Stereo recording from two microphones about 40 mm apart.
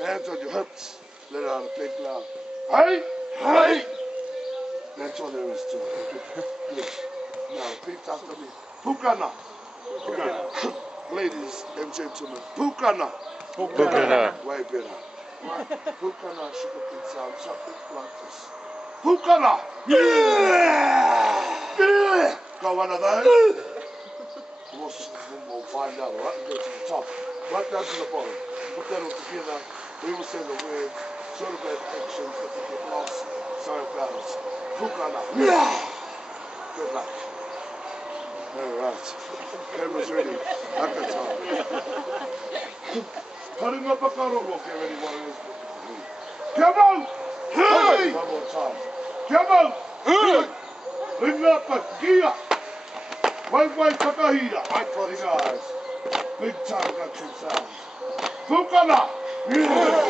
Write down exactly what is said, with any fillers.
Hands on your hips. Let out a big loud. Hey! Hey! That's all there is to it. Good. Now, repeat after me. Pukana. Pukana. Ladies and gentlemen, Pukana. Pukana. Way better. Pukana, sugar cane sound, something plantus. Pukana! Yeah! Yeah! Got one of those? We'll, we'll find out, alright? We'll go to the top. Right down to the bottom. Put that all together. We will say the words, sort of bad actions that you get lost. Sorry about us. Pukana. Yeah! Good luck. Alright. Camera's ready. Akata. Karunga Pakarongo, get ready, warriors. Come on! Hey! One more time. Come on! Hey! Ringa Pakia! Wai Wai Takahira! I got it, guys. Big time country sounds. Pukana! Yeah!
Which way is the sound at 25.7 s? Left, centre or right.
Centre.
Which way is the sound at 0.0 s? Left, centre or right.
Centre.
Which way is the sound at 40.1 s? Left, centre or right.
Centre.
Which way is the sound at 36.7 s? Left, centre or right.
Right.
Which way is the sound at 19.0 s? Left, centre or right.
Centre.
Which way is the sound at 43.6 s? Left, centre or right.
Centre.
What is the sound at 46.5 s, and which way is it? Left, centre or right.
Speech, centre.